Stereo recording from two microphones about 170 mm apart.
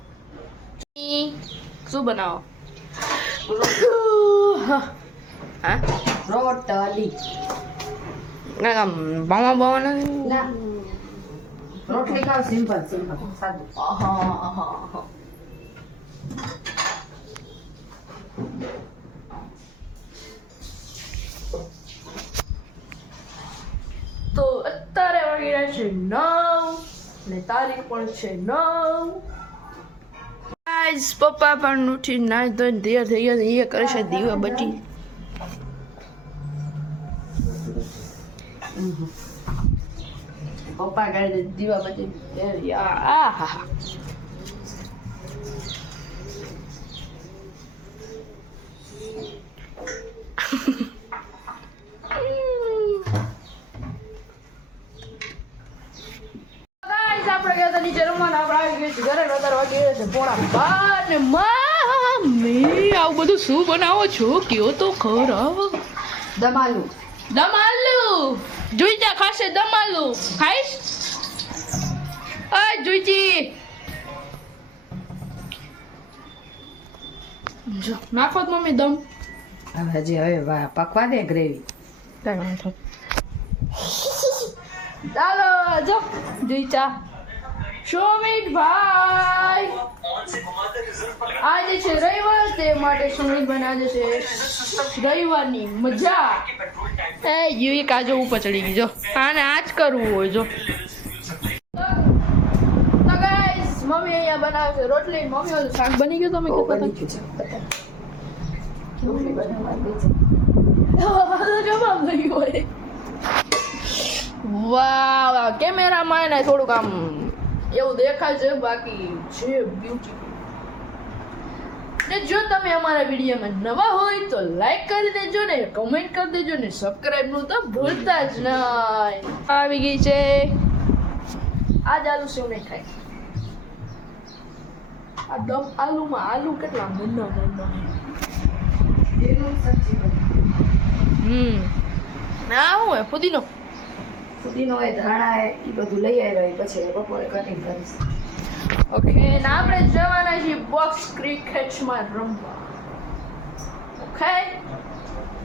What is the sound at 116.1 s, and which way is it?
A woman's voice, centre (ahead or behind).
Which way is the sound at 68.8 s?
5° left (ahead or behind).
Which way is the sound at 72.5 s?
5° left (ahead or behind).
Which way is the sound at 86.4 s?
10° left (ahead or behind).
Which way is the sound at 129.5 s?
10° left (ahead or behind).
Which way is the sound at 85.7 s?
35° left (ahead or behind).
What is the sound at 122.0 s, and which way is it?
A woman's voice, centre (ahead or behind).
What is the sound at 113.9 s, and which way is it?
Filing, 5° left (ahead or behind).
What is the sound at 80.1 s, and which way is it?
Speech, 70° left (ahead or behind).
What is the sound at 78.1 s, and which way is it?
Speech, 25° right (ahead or behind).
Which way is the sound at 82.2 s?
15° left (ahead or behind).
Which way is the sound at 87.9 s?
35° left (ahead or behind).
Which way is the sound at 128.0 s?
Centre (ahead or behind).